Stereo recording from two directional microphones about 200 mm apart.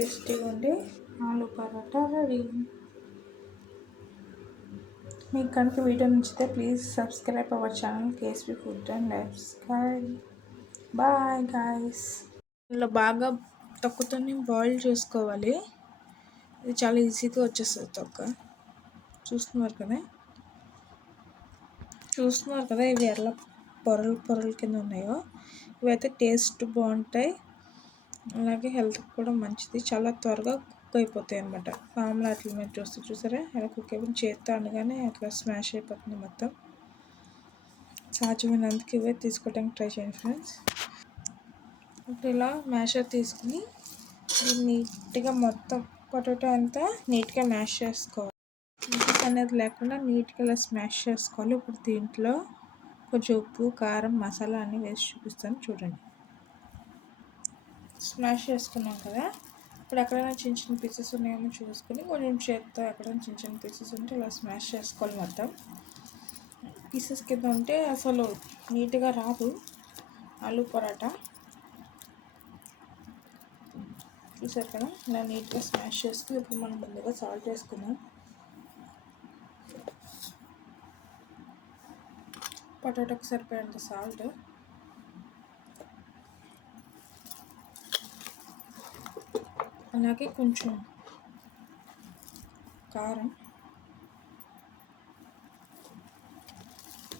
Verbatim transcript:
టేస్టీగా ఉండే ఆలు పరోటా రెడీ. మీకు కనుక వీడియో నచ్చితే please subscribe our channel KSP food and life style. Bye guys. ఇలా బాగా తొక్కతోని బాయిల్ చేసుకోవాలి. ఇది చాలా ఈజీగా వచ్చేస్తుంది తొక్క. చూస్తున్నారు కదా చూస్తున్నారు కదా ఇవి ఎలా పొరలు పొరలు కింద ఉన్నాయో. ఇవైతే టేస్ట్ బాగుంటాయి, అలాగే హెల్త్కి కూడా మంచిది. చాలా త్వరగా కుక్ అయిపోతాయి అన్నమాట. మామూలు అట్లా మీరు చూస్తే చూసారా ఎలా కుక్ అయిపోయింది. చేత్తో అనగానే అట్లా స్మాష్ అయిపోతుంది మొత్తం. సాధ్యమైనందుకు ఇవే తీసుకోవడానికి ట్రై చేయండి ఫ్రెండ్స్. ఇప్పుడు ఇలా మ్యాషర్ తీసుకుని నీట్గా మొత్తం పొటాటో అంతా నీట్గా మ్యాష్ చేసుకోవాలి. పీసెస్ అనేది లేకుండా నీట్గా ఇలా స్మాష్ చేసుకోవాలి. ఇప్పుడు దీంట్లో కొంచెం ఉప్పు, కారం, మసాలా అన్నీ వేసి చూపిస్తాను చూడండి. స్మాష్ చేసుకున్నాం కదా. ఇప్పుడు ఎక్కడైనా చిన్న చిన్న పీసెస్ ఉన్నాయేమో చూసుకొని కొంచెం చేత్తో ఎక్కడైనా చిన్న చిన్న పీసెస్ ఉంటే ఇలా స్మాష్ చేసుకోవాలి. మొత్తం పీసెస్ కింద ఉంటే అసలు నీట్గా రాదు ఆలు పరోటా. చూసారు కదా ఇలా నీట్గా స్మాష్ చేసుకుని ఇప్పుడు మనం ముందుగా సాల్ట్ వేసుకుందాం. పొటాటోకి సరిపోయేంత సాల్ట్, అలాగే కొంచెం కారం,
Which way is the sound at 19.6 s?
5° left (ahead or behind).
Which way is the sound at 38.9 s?
5° left (ahead or behind).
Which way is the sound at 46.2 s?
Centre (ahead or behind).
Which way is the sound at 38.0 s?
10° left (ahead or behind).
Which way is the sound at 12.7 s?
Centre (ahead or behind).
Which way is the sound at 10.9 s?
15° right (ahead or behind).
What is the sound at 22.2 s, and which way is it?
Speech, 5° left (ahead or behind).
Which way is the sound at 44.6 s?
Centre (ahead or behind).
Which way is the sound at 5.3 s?
20° right (ahead or behind).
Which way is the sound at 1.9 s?
20° right (ahead or behind).